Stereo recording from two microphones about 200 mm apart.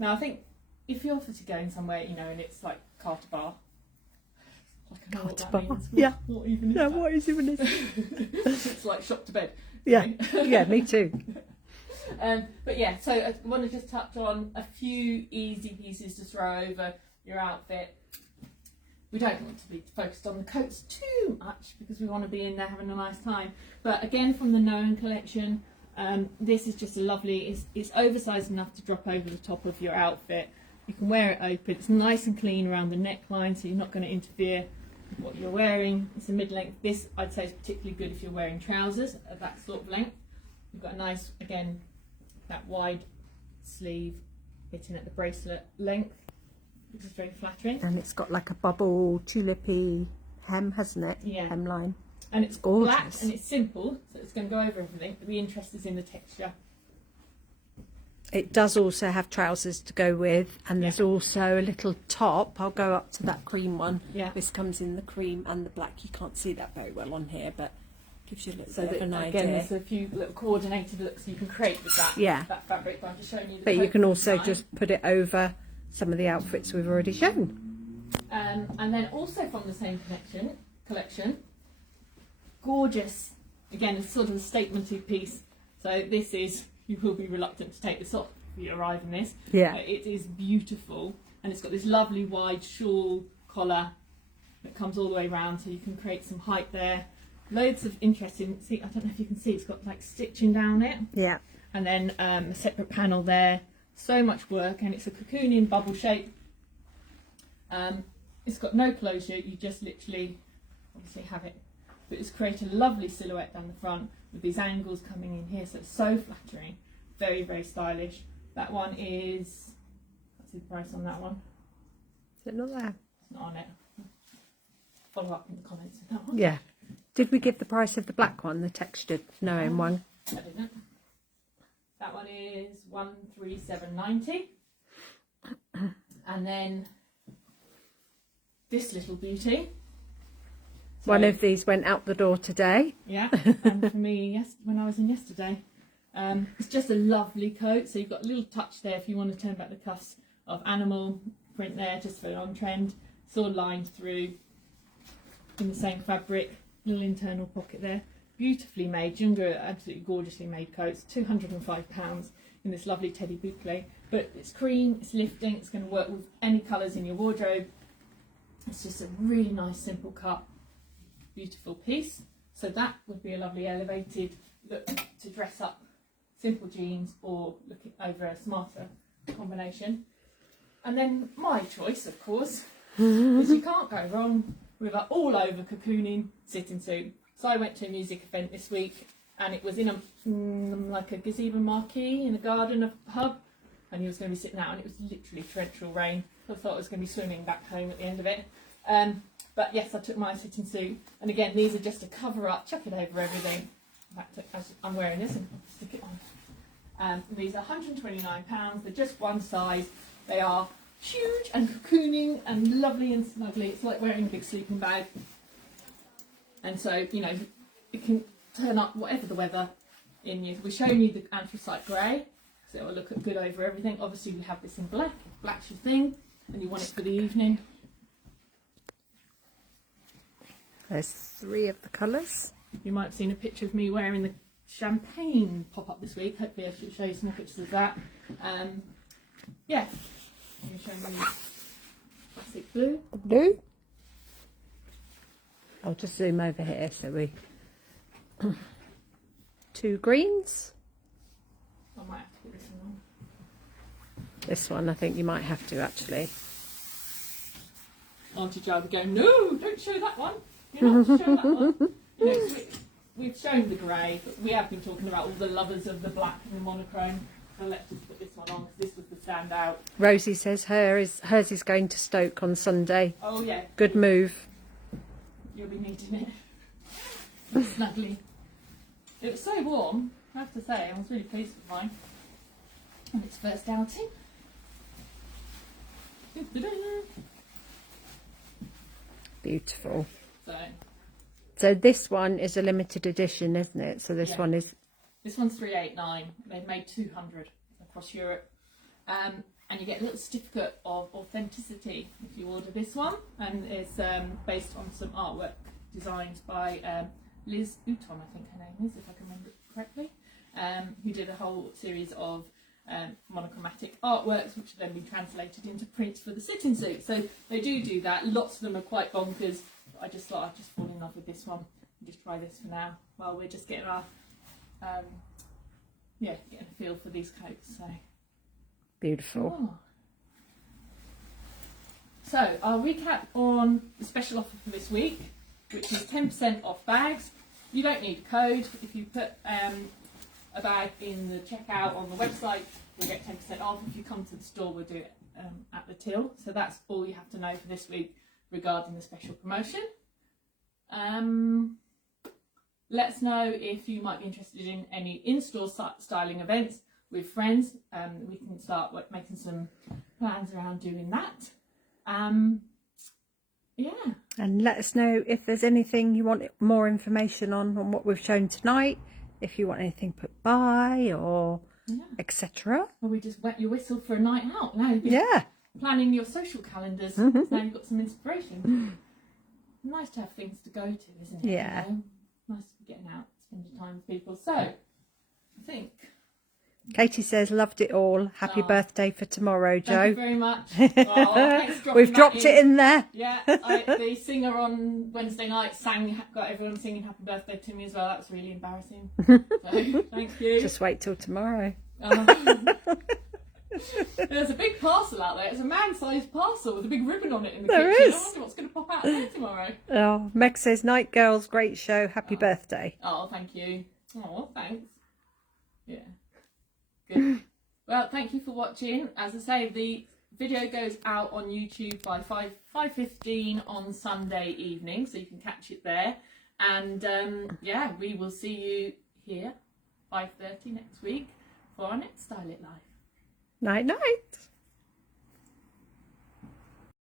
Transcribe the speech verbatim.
Now I think if you're offered to going somewhere, you know, and it's like Carter Bar. Like I know what that means. Yeah. What, what even is yeah, that? What is even is It's like shop to bed. Yeah. Yeah, me too. Um, but yeah, so I want to just touch on a few easy pieces to throw over your outfit. We don't want to be focused on the coats too much because we want to be in there having a nice time. But again, from the Known collection, um, this is just a lovely, it's, it's oversized enough to drop over the top of your outfit. You can wear it open, it's nice and clean around the neckline, so you're not going to interfere with what you're wearing. It's a mid-length. This I'd say is particularly good if you're wearing trousers at that sort of length. You've got a nice, again, that wide sleeve hitting at the bracelet length, which is very flattering. And it's got like a bubble tulipy hem, hasn't it? Yeah. Hemline. And it's gorgeous. Black and it's simple, so it's going to go over everything. But the interest is in the texture. It does also have trousers to go with, and there's yeah. also a little top. I'll go up to that cream one. Yeah. This comes in the cream and the black. You can't see that very well on here, but gives you a little so bit that, of an again, idea. Again, there's a few little coordinated looks you can create with that, yeah. that fabric. But I'm just showing you the But you can also design. Just put it over some of the outfits we've already shown. Um, and then also from the same collection, collection, gorgeous, again, it's sort of a statementy piece. So this is, you will be reluctant to take this off if you arrive in this. Yeah. But it is beautiful, and it's got this lovely wide shawl collar that comes all the way around, so you can create some height there. Loads of interesting, see, I don't know if you can see, it's got like stitching down it. Yeah. And then um, a separate panel there. So much work, and it's a cocooning bubble shape. Um, it's got no closure, you just literally obviously have it, but it's created a lovely silhouette down the front with these angles coming in here, so it's so flattering, very very stylish. That one is, what's the price on that one? Is it not there? It's not on it. Follow up in the comments with that one. Yeah. Did we give the price of the black one, the textured Known one? I didn't. That one is one three seven ninety, and then this little beauty. So, one of these went out the door today. Yeah, and for me, yes, when I was in yesterday, um, it's just a lovely coat. So you've got a little touch there if you want to turn back the cuffs of animal print there, just for on trend. It's all lined through in the same fabric. Little internal pocket there. Beautifully made, Junga absolutely gorgeously made coats, two hundred and five pounds in this lovely teddy boucle. But it's cream, it's lifting, it's going to work with any colours in your wardrobe. It's just a really nice simple cut, beautiful piece. So that would be a lovely elevated look to dress up simple jeans or look over a smarter combination. And then my choice, of course, is you can't go wrong with an all over cocooning sitting suit. So I went to a music event this week, and it was in a mm, like a gazebo marquee in a garden of hub, and he was going to be sitting out, and it was literally torrential rain. So I thought I was going to be swimming back home at the end of it. Um, but yes, I took my sitting suit, and again, these are just to cover up, chuck it over everything. In fact, as I'm wearing this, and stick it on. Um, these are one hundred and twenty-nine pounds. They're just one size. They are huge and cocooning and lovely and snuggly. It's like wearing a big sleeping bag. And so, you know, it can turn up whatever the weather in you. We're showing you the anthracite grey, so it will look good over everything. Obviously, we have this in black. Black's your thing, and you want it for the evening. There's three of the colours. You might have seen a picture of me wearing the champagne pop up this week. Hopefully I should show you some pictures of that. Um, yeah, I'm going to show you classic blue. The blue. I'll just zoom over here, shall we? Two greens. I might have to put this one on. This one, I think you might have to actually. Auntie Jada going, no, don't show that one. You're not to show that one. You know, we, we've shown the grey, but we have been talking about all the lovers of the black and the monochrome. So let's just put this one on because this was the standout. Rosie says her is, hers is going to Stoke on Sunday. Oh yeah. Good move. You'll be needing it. Snugly. It was so warm, I have to say. I was really pleased with mine. And its first outing. Beautiful. So, so this one is a limited edition, isn't it? So this yeah. one is... This one's three eighty-nine. They've made two hundred across Europe. Um, and you get a little certificate of authenticity if you order this one. And it's um, based on some artwork designed by um, Liz Uton, I think her name is, if I can remember it correctly. Um, who did a whole series of um, monochromatic artworks, which have then been translated into print for the sitting suit. So they do do that. Lots of them are quite bonkers. But I just thought I'd just fall in love with this one and just try this for now while we're just getting our, um, yeah, getting a feel for these coats. So beautiful. Oh. So I'll recap on the special offer for this week, which is ten percent off bags. You don't need a code. If you put um, a bag in the checkout on the website, you'll get ten percent off. If you come to the store, we'll do it um, at the till. So that's all you have to know for this week regarding the special promotion. Um, let us know if you might be interested in any in-store styling events with friends. Um, we can start like, making some plans around doing that. Um, yeah. And let us know if there's anything you want more information on, on what we've shown tonight. If you want anything put by or yeah. et cetera. Or we just wet your whistle for a night out. Now you've been yeah. planning your social calendars. Mm-hmm. So now you've got some inspiration. Nice to have things to go to, isn't it? Yeah. You know? Nice to be getting out, spending time with people. So, I think. Katie says, loved it all. Happy oh. birthday for tomorrow, Jo. Thank you very much. Oh, We've dropped in. it in there. Yeah, I, the singer on Wednesday night sang, got everyone singing happy birthday to me as well. That was really embarrassing. So, thank you. Just wait till tomorrow. Um, there's a big parcel out there. It's a man-sized parcel with a big ribbon on it in the there kitchen. Is. I wonder what's going to pop out there tomorrow. Oh, Meg says, night girls, great show. Happy oh. birthday. Oh, thank you. Oh, thanks. Yeah. Good. Well, thank you for watching. As I say, the video goes out on YouTube by five fifteen on Sunday evening, so you can catch it there. And um, yeah, we will see you here five thirty next week for our next Style It Live. Night night.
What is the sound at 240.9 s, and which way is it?
Speech, 15° right (ahead or behind).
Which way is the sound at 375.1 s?
5° left (ahead or behind).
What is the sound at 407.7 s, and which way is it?
Speech, centre (ahead or behind).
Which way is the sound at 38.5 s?
30° left (ahead or behind).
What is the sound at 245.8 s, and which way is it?
Speech, 10° left (ahead or behind).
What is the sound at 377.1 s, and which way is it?
Speech, 15° left (ahead or behind).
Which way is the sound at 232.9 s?
5° left (ahead or behind).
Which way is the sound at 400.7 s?
5° left (ahead or behind).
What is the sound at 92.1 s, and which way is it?
Speech, 25° left (ahead or behind).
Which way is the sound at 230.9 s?
15° right (ahead or behind).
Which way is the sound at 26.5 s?
30° left (ahead or behind).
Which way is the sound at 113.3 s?
25° left (ahead or behind).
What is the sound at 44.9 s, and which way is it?
Speech, 40° left (ahead or behind).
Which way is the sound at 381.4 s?
5° left (ahead or behind).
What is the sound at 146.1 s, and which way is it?
Speech, 25° left (ahead or behind).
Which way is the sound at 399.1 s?
10° left (ahead or behind).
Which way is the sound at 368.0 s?
10° left (ahead or behind).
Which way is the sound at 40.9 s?
25° left (ahead or behind).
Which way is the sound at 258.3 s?
25° left (ahead or behind).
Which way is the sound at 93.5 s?
25° left (ahead or behind).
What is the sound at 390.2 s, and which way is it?
Speech, 20° left (ahead or behind).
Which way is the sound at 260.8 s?
10° left (ahead or behind).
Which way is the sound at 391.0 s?
Centre (ahead or behind).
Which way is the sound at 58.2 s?
Centre (ahead or behind).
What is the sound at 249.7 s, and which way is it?
Speech, 5° left (ahead or behind).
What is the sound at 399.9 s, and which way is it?
Speech, 20° left (ahead or behind).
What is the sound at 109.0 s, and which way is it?
Speech, 20° left (ahead or behind).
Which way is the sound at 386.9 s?
5° left (ahead or behind).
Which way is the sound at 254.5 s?
5° left (ahead or behind).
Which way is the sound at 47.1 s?
35° left (ahead or behind).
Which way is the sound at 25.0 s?
30° left (ahead or behind).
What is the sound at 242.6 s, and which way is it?
Speech, centre (ahead or behind).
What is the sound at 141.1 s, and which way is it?
A woman's voice, 10° left (ahead or behind).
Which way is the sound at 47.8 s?
15° left (ahead or behind).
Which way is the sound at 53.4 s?
30° left (ahead or behind).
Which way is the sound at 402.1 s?
5° left (ahead or behind).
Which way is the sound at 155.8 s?
35° left (ahead or behind).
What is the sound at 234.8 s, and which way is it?
Speech, 15° left (ahead or behind).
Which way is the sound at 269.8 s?
Centre (ahead or behind).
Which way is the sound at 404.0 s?
Centre (ahead or behind).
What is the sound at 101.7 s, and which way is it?
Speech, 40° left (ahead or behind).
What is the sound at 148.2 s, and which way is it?
Speech, 30° left (ahead or behind).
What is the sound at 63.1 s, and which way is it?
Speech, 20° right (ahead or behind).